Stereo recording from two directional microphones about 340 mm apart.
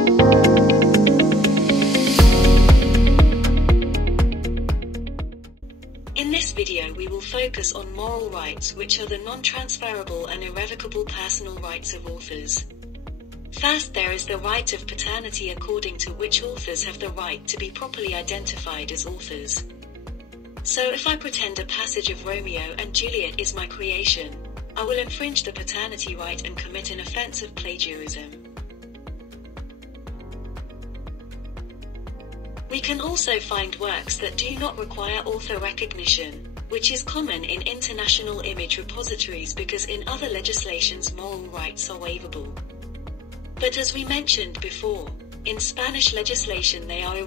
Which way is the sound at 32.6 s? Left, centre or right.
Centre.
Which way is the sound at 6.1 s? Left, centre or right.
Centre.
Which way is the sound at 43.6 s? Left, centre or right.
Centre.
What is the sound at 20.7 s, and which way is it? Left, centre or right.
Speech, centre.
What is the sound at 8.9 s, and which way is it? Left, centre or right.
Speech, centre.